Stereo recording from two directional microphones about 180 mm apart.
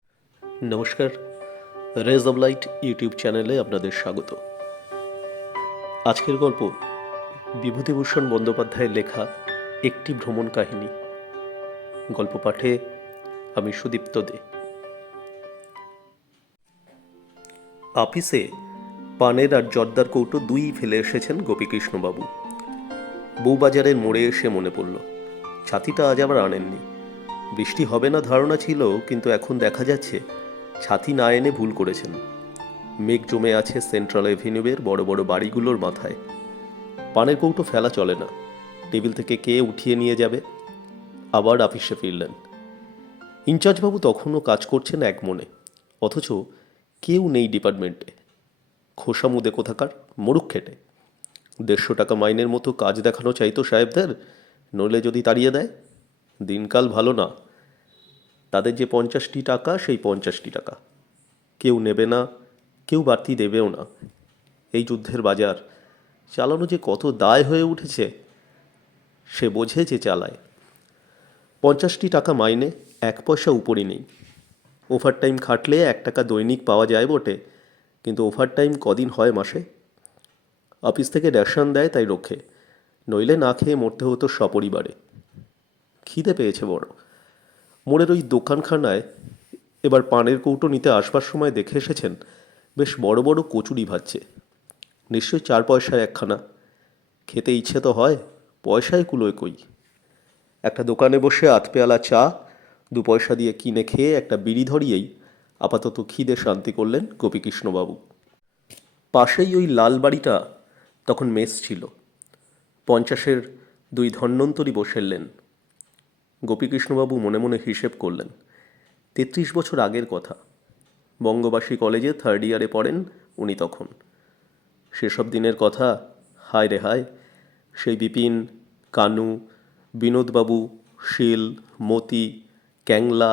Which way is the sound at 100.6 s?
10° left (ahead or behind).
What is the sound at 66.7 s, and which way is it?
Speech, 20° left (ahead or behind).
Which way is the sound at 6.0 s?
5° left (ahead or behind).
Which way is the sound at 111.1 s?
15° left (ahead or behind).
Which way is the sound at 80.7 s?
20° left (ahead or behind).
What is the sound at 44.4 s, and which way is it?
Speech, 25° left (ahead or behind).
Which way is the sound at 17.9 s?
15° left (ahead or behind).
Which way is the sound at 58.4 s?
10° left (ahead or behind).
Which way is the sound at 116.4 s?
15° left (ahead or behind).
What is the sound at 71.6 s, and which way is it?
Speech, 20° left (ahead or behind).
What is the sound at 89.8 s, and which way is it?
Speech, 20° left (ahead or behind).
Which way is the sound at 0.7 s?
10° left (ahead or behind).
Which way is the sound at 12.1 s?
10° left (ahead or behind).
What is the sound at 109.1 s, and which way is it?
Speech, 15° left (ahead or behind).